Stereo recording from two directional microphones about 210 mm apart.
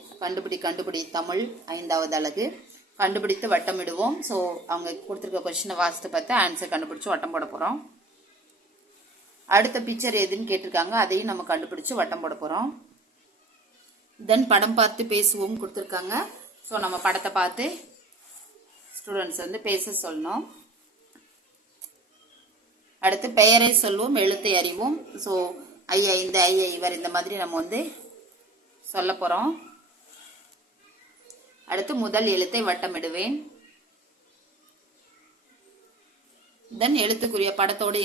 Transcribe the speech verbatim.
கண்டுபிடி கண்டுபிடி தமிழ் ஐந்தாவது அழகு. கண்டுபிடித்து வட்டமிடுவோம். ஸோ அவங்க கொடுத்துருக்க கொஸ்டினை வாசித்து பார்த்து ஆன்சர் கண்டுபிடிச்சு வட்டம் போட போகிறோம். அடுத்த பிக்சர் எதுன்னு கேட்டிருக்காங்க, அதையும் நம்ம கண்டுபிடிச்சு வட்டம் போட போகிறோம். தென் படம் பார்த்து பேசுவோம் கொடுத்துருக்காங்க. ஸோ நம்ம படத்தை பார்த்து ஸ்டூடெண்ட்ஸ் வந்து பேச சொல்லணும். அடுத்து பெயரை சொல்வோம், எழுத்தை அறிவோம். ஸோ ஐயா இந்த ஐயா இவர் இந்த மாதிரி நம்ம வந்து சொல்ல போகிறோம். அடுத்து முதல் எழுத்தை வட்டமிடுவேன். தென் எழுத்துக்குரிய படத்தோடு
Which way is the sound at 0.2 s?
15° right (ahead or behind).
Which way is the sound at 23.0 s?
10° right (ahead or behind).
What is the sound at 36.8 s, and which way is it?
A woman's voice, 25° right (ahead or behind).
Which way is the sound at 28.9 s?
10° right (ahead or behind).